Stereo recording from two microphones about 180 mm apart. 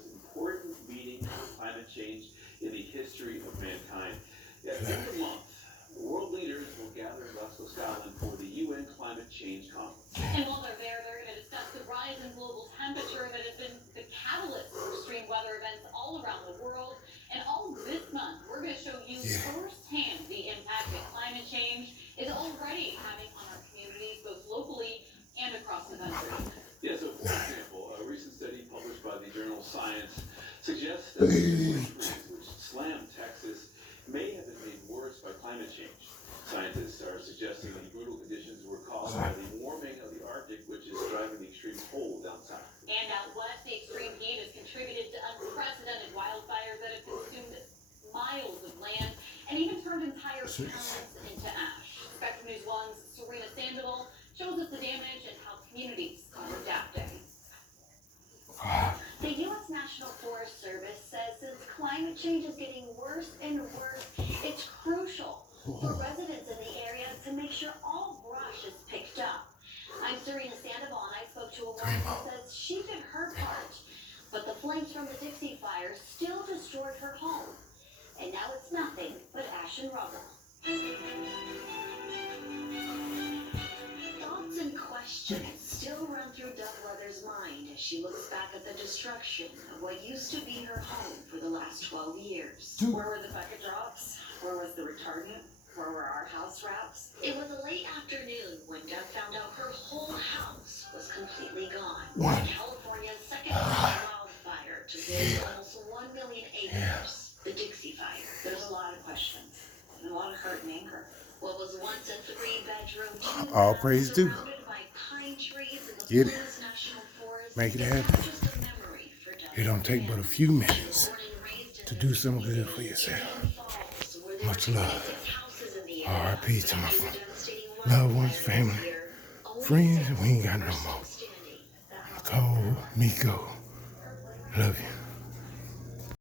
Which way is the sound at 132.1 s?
15° right (ahead or behind).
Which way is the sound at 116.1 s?
15° right (ahead or behind).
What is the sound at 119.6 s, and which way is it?
Speech, 10° right (ahead or behind).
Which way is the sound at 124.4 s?
15° right (ahead or behind).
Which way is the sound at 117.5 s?
20° right (ahead or behind).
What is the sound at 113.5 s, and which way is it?
Speech, 15° right (ahead or behind).